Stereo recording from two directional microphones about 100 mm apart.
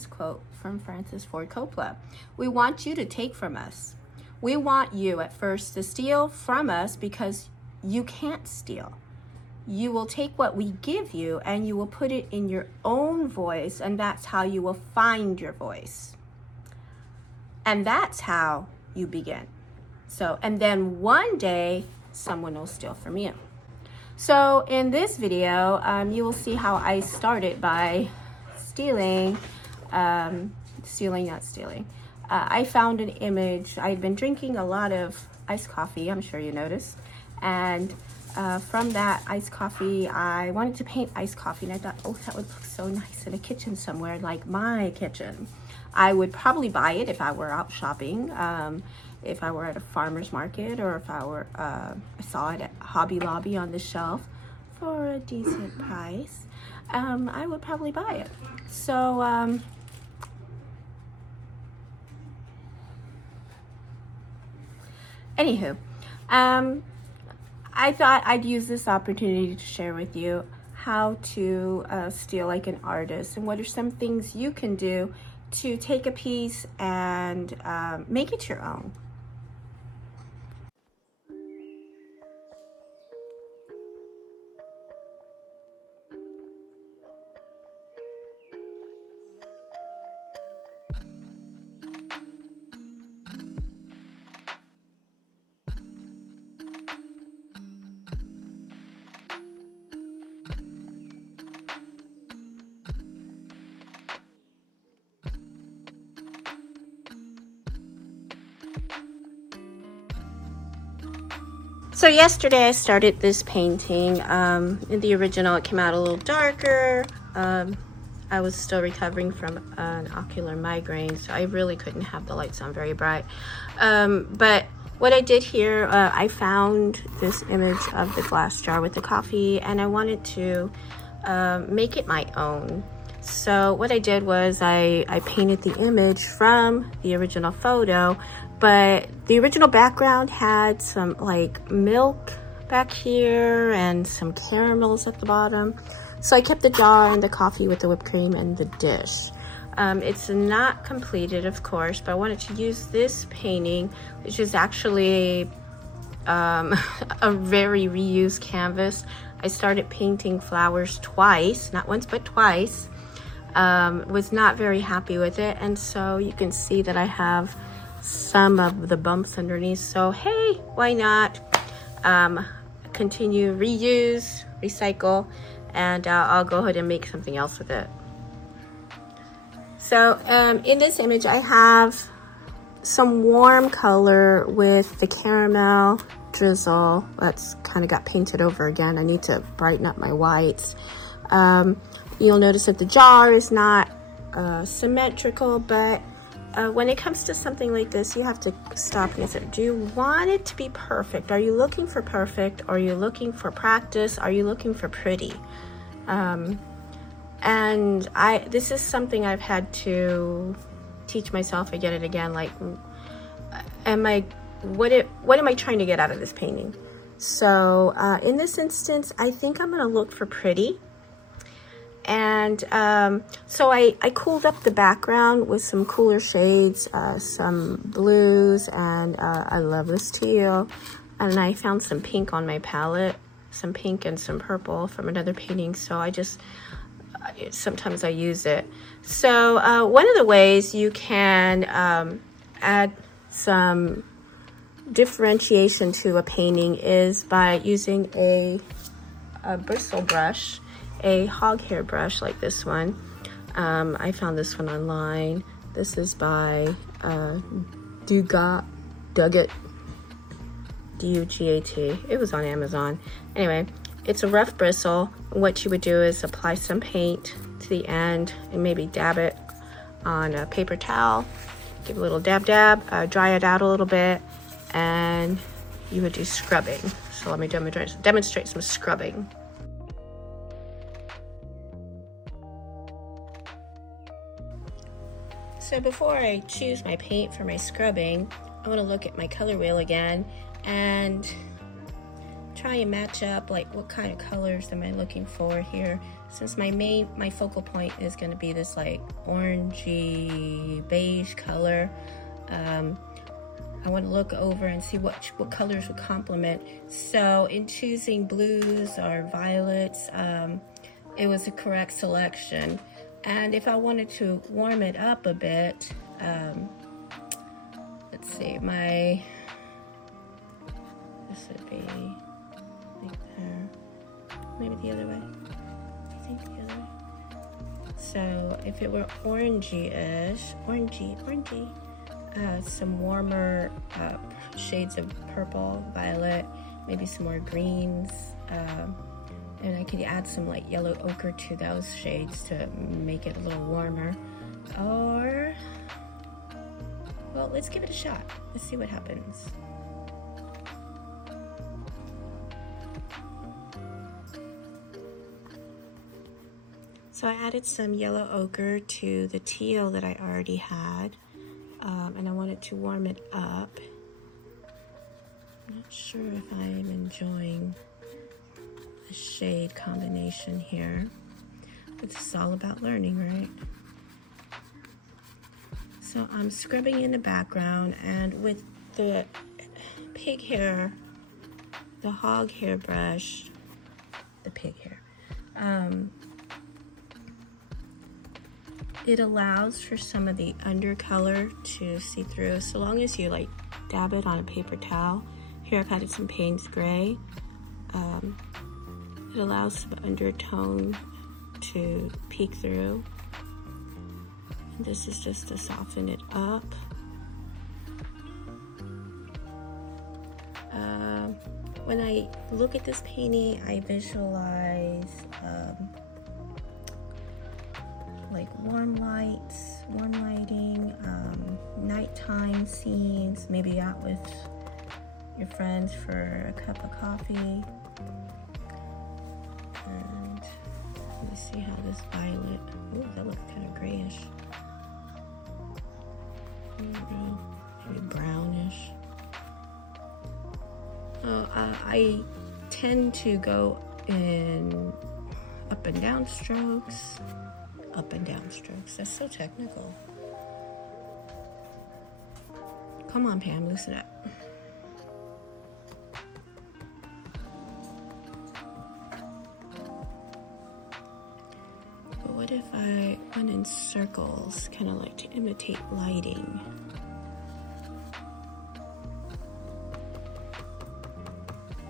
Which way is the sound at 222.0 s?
5° left (ahead or behind).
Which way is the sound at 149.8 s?
10° left (ahead or behind).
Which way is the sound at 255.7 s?
40° left (ahead or behind).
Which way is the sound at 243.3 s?
20° left (ahead or behind).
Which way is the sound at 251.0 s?
10° left (ahead or behind).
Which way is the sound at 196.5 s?
15° left (ahead or behind).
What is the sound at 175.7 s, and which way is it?
Speech, 5° left (ahead or behind).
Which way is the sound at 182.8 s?
30° left (ahead or behind).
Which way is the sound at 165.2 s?
Centre (ahead or behind).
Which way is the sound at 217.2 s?
35° left (ahead or behind).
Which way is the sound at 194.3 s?
50° left (ahead or behind).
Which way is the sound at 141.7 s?
15° left (ahead or behind).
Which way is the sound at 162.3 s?
10° right (ahead or behind).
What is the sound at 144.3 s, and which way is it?
Speech, 35° left (ahead or behind).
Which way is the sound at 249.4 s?
15° right (ahead or behind).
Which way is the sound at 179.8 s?
20° left (ahead or behind).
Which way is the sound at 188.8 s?
35° left (ahead or behind).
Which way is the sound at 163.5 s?
10° left (ahead or behind).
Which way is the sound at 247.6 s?
Centre (ahead or behind).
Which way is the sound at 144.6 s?
65° left (ahead or behind).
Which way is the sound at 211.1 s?
10° left (ahead or behind).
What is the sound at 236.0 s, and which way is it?
A woman's voice, 10° left (ahead or behind).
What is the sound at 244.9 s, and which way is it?
Speech, 25° left (ahead or behind).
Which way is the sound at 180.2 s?
45° left (ahead or behind).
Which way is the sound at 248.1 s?
30° left (ahead or behind).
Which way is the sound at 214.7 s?
10° left (ahead or behind).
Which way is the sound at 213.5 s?
5° left (ahead or behind).